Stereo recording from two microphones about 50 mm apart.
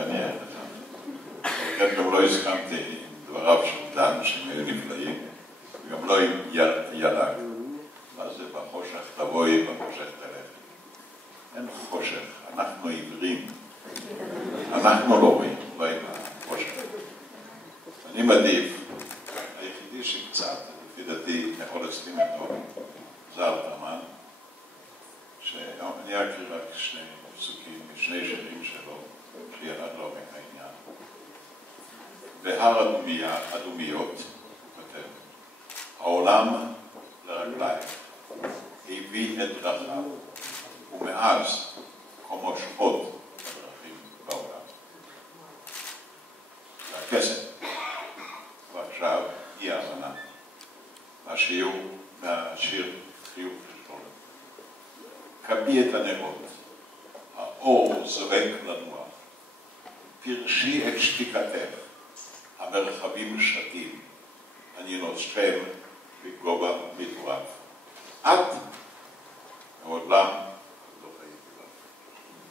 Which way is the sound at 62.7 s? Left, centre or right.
Right.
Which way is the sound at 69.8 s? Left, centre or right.
Right.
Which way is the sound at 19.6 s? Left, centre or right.
Right.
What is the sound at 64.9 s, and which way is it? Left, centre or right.
A man's voice, right.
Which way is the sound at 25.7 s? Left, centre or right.
Right.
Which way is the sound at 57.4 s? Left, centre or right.
Right.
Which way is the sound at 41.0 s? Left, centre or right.
Right.